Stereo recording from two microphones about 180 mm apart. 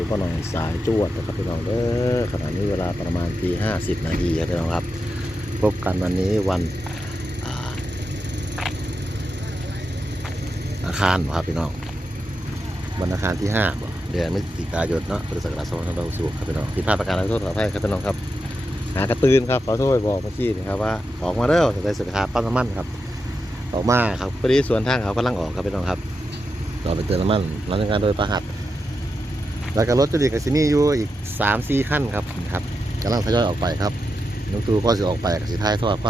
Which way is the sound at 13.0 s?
20° right (ahead or behind).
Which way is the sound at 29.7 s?
20° right (ahead or behind).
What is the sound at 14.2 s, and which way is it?
Speech, centre (ahead or behind).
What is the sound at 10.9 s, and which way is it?
Speech, 5° right (ahead or behind).